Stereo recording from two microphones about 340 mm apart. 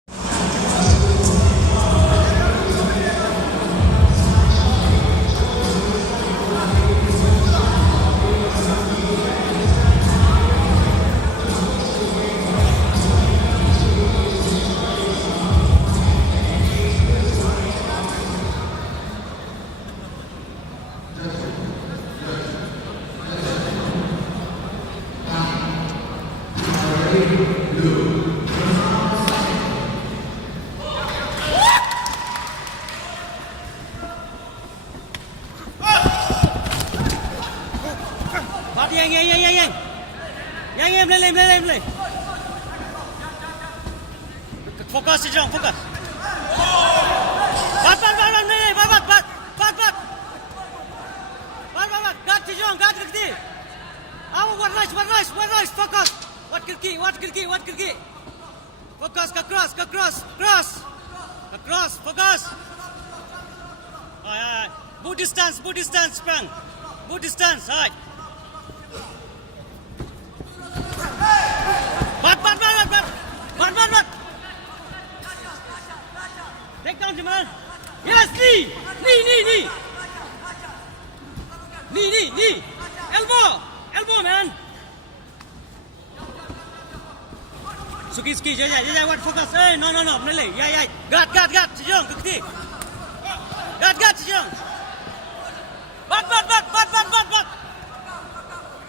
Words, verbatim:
nhanh nhanh nhanh nhanh nhanh nhanh em lên lên lên lên lên focus đi trong focus bắt bắt bắt bắt lên bắt bắt bắt bắt bắt bắt bắt bắt gạt đi trong gạt đi आओ one nice one nice one nice focus what kaki what kaki what kaki focus ka cross ka cross cross ka cross focus ay ay boot distance boot distance sprang boot distance ay bat bat bat bat bat bat bat take down Jamal yes knee knee knee knee knee knee knee elbow elbow man Suki ski yeah yeah yeah what focus hey no no no nele yeah yeah gat gat gat Sejong kekti gat gat Sejong bat bat bat bat bat bat bat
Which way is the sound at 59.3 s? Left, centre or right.
Right.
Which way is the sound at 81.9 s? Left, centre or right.
Right.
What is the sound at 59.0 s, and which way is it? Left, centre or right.
A man's voice, right.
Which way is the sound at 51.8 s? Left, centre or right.
Right.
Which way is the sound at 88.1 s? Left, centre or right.
Right.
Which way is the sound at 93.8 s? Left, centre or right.
Right.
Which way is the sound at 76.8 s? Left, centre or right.
Right.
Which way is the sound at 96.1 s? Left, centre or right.
Centre.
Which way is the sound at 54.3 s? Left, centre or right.
Right.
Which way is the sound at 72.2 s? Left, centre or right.
Right.